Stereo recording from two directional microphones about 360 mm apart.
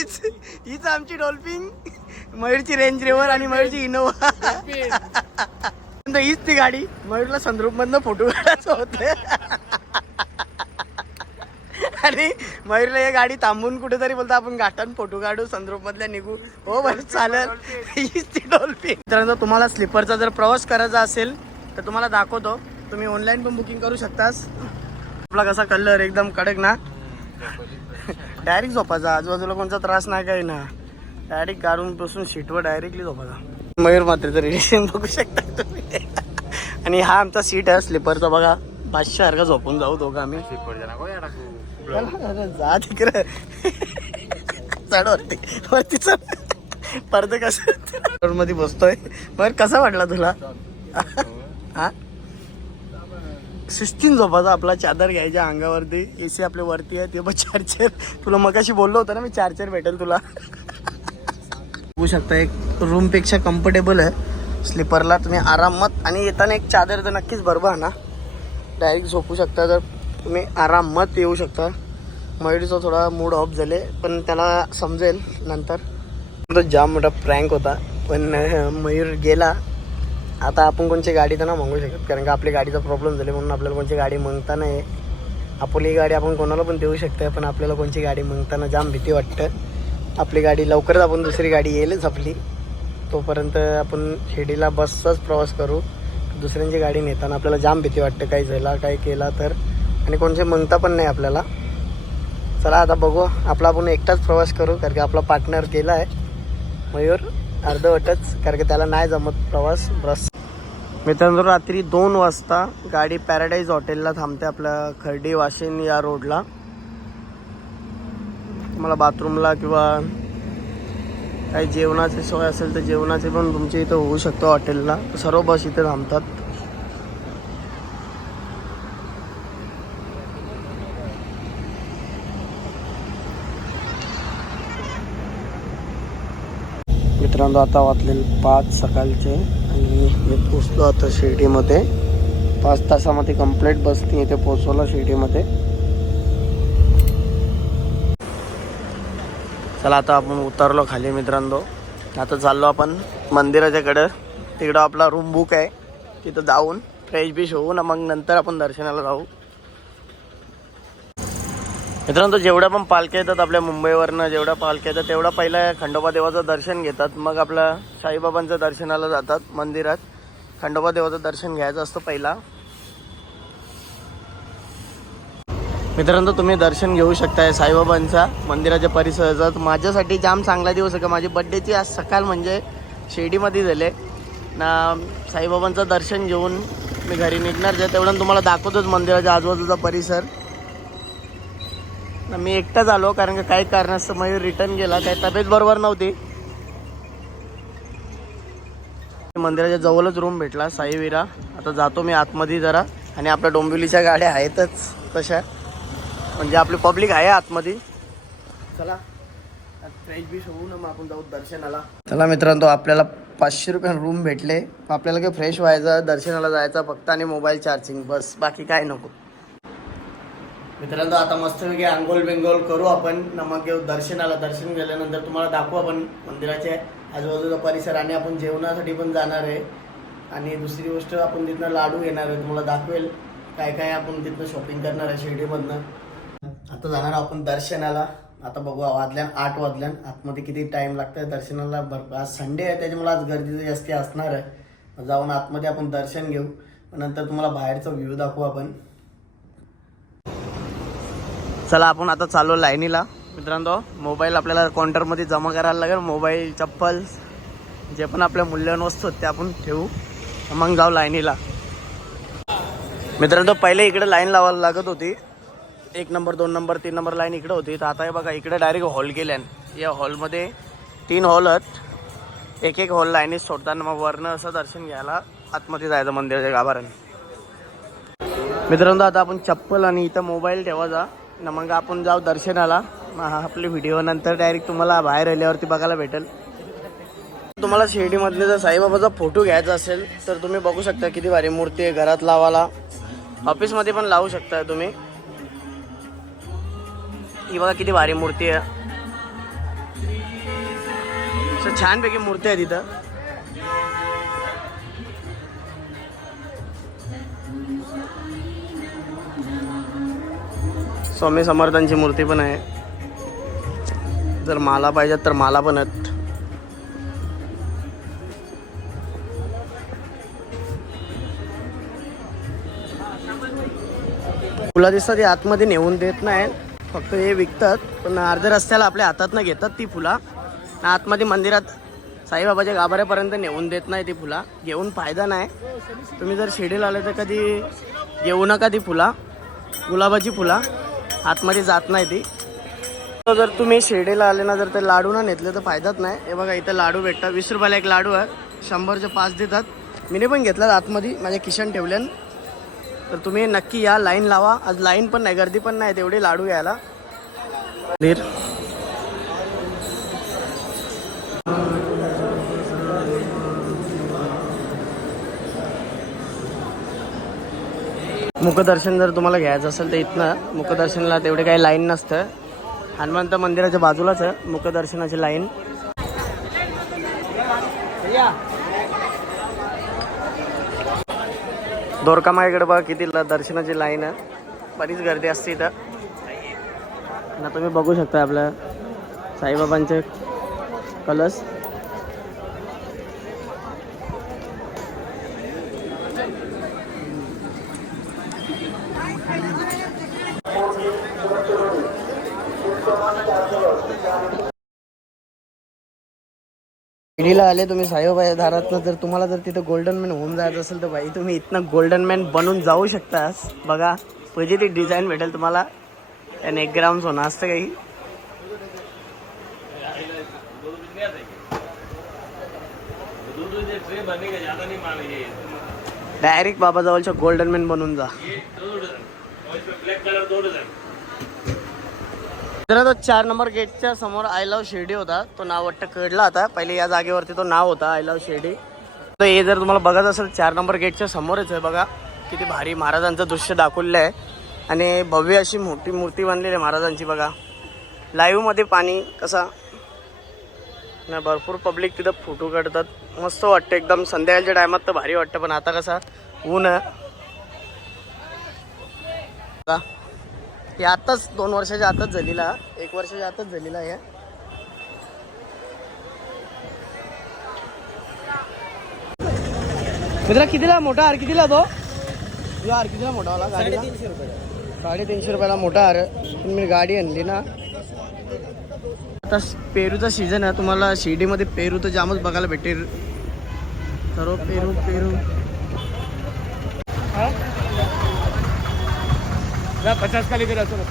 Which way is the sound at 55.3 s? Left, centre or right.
Left.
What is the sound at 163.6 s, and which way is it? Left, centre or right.
Speech, centre.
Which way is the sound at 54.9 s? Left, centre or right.
Left.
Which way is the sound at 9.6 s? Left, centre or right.
Centre.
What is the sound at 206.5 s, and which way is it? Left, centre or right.
Speech, centre.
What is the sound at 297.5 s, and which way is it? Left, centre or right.
Speech, centre.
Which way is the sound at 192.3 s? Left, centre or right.
Centre.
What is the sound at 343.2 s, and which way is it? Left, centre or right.
Speech, centre.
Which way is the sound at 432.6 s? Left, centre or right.
Centre.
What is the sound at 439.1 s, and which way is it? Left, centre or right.
Speech, centre.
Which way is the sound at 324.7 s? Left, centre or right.
Centre.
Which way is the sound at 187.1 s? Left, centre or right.
Centre.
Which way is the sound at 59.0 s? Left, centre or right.
Centre.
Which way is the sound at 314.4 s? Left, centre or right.
Centre.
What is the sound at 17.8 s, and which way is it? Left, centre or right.
A man's voice, centre.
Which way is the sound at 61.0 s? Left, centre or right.
Centre.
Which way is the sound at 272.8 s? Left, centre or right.
Centre.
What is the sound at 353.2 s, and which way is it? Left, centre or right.
Speech, centre.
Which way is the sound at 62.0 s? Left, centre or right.
Centre.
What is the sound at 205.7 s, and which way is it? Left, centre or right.
Vehicle, centre.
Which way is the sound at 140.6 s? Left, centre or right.
Centre.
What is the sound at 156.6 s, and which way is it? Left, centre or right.
Speech, centre.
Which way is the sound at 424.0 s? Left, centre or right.
Centre.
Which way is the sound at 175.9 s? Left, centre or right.
Centre.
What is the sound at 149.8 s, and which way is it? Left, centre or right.
Speech, centre.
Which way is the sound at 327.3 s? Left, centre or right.
Centre.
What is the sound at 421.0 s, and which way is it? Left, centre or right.
Chop, centre.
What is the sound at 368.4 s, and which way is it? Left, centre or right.
Speech, centre.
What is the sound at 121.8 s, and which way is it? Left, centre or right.
Speech, centre.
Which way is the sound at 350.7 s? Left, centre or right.
Centre.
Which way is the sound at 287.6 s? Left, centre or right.
Centre.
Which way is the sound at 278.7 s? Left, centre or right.
Centre.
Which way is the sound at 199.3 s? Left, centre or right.
Centre.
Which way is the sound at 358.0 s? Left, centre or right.
Centre.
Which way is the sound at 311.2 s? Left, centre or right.
Centre.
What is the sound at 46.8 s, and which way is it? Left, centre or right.
Speech, centre.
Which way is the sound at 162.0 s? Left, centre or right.
Centre.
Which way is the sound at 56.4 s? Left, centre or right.
Centre.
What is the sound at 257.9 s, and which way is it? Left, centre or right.
Speech, centre.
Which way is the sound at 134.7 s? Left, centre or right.
Centre.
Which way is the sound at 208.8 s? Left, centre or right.
Centre.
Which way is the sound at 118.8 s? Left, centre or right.
Centre.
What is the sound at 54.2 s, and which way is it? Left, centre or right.
Speech, centre.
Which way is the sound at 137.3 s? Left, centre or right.
Centre.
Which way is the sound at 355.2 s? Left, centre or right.
Centre.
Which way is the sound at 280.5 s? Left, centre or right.
Centre.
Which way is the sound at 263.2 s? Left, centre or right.
Centre.